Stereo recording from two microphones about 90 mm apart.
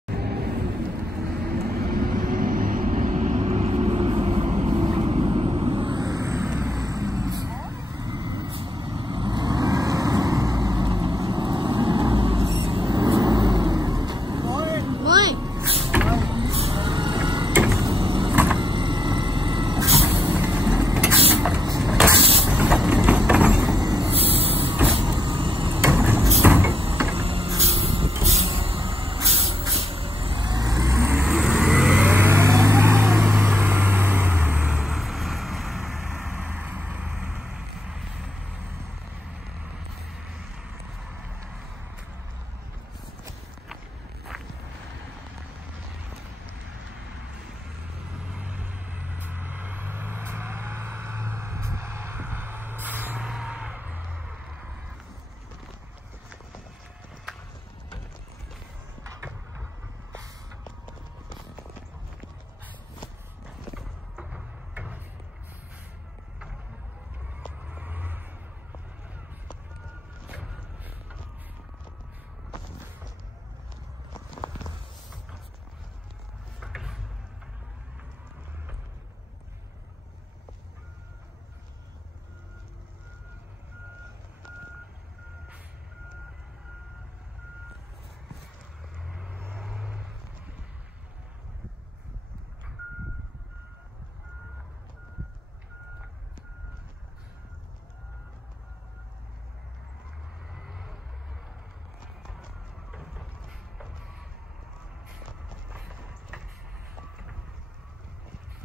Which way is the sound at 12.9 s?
45° right (ahead or behind).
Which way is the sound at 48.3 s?
15° right (ahead or behind).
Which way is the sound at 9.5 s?
50° right (ahead or behind).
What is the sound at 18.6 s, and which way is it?
Vehicle, 65° right (ahead or behind).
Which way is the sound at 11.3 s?
60° right (ahead or behind).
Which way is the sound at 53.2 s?
10° right (ahead or behind).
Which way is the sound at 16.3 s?
75° right (ahead or behind).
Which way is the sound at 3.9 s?
90° right.